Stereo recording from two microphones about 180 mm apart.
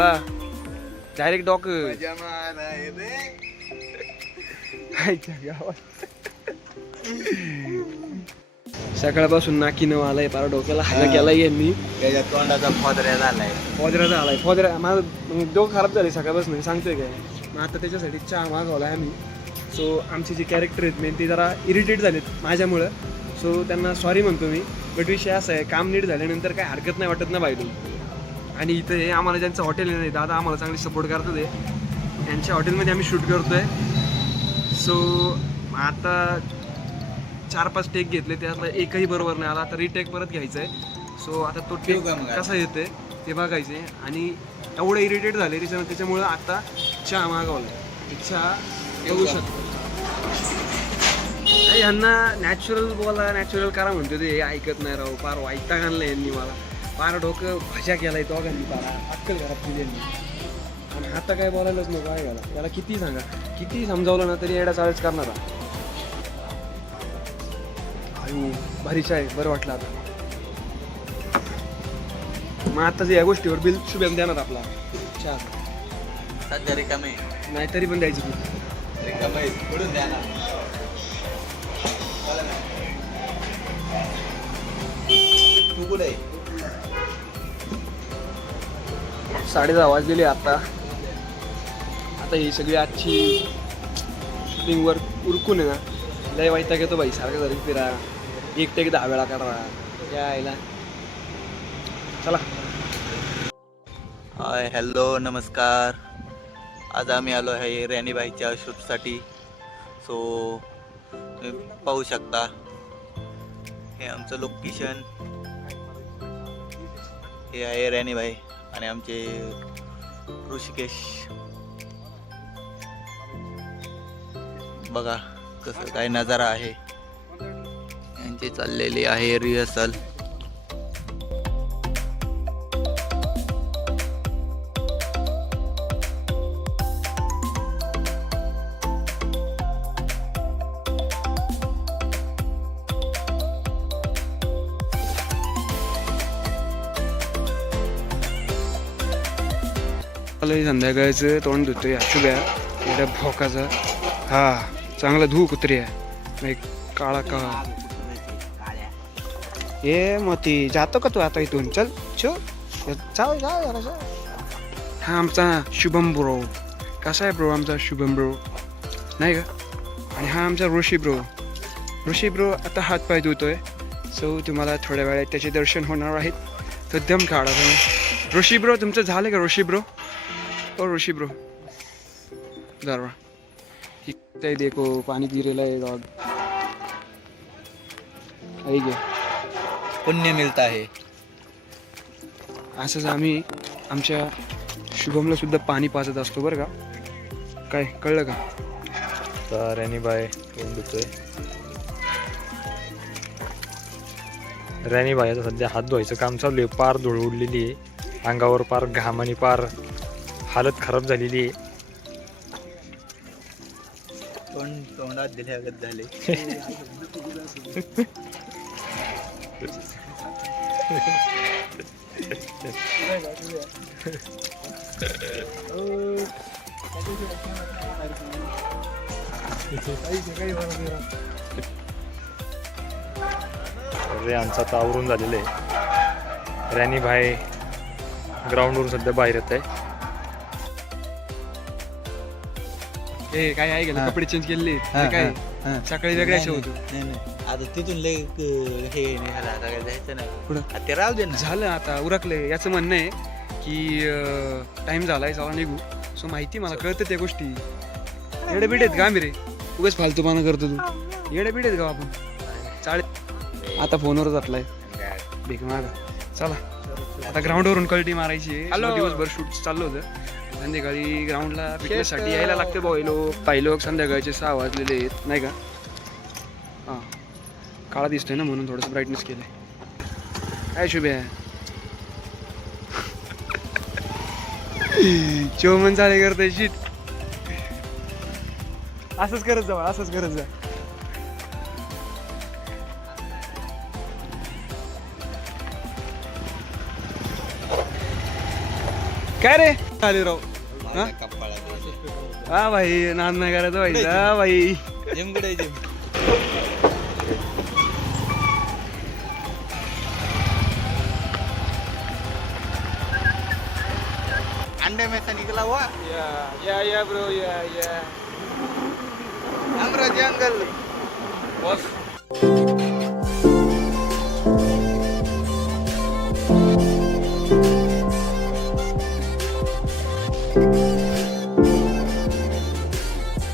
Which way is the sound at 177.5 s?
35° right (ahead or behind).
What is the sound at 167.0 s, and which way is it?
Speech, 10° right (ahead or behind).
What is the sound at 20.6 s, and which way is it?
Speech, 15° left (ahead or behind).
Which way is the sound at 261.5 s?
20° left (ahead or behind).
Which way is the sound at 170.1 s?
5° right (ahead or behind).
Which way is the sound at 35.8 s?
5° left (ahead or behind).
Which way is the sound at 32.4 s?
15° left (ahead or behind).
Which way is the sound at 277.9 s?
5° right (ahead or behind).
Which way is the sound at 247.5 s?
30° left (ahead or behind).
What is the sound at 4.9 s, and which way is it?
Speech, 10° right (ahead or behind).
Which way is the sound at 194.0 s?
25° right (ahead or behind).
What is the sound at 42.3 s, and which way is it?
Speech, 5° right (ahead or behind).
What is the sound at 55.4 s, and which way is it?
Speech, 10° left (ahead or behind).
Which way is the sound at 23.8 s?
10° left (ahead or behind).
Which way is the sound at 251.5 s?
5° left (ahead or behind).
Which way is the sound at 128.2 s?
5° right (ahead or behind).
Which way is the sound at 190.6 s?
60° right (ahead or behind).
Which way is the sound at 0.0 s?
Centre (ahead or behind).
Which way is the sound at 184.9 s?
25° left (ahead or behind).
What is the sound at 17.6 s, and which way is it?
Speech, 20° left (ahead or behind).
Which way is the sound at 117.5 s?
5° left (ahead or behind).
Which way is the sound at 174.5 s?
Centre (ahead or behind).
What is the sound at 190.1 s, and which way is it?
Speech, 65° right (ahead or behind).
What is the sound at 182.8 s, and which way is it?
Speech, centre (ahead or behind).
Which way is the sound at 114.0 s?
5° right (ahead or behind).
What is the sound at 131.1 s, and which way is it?
Music, centre (ahead or behind).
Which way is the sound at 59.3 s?
30° left (ahead or behind).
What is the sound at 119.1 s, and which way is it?
Music, 5° left (ahead or behind).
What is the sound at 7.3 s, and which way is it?
Speech, 5° right (ahead or behind).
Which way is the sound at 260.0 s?
60° right (ahead or behind).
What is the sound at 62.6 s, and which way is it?
Speech, 25° left (ahead or behind).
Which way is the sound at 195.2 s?
15° right (ahead or behind).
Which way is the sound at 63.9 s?
5° right (ahead or behind).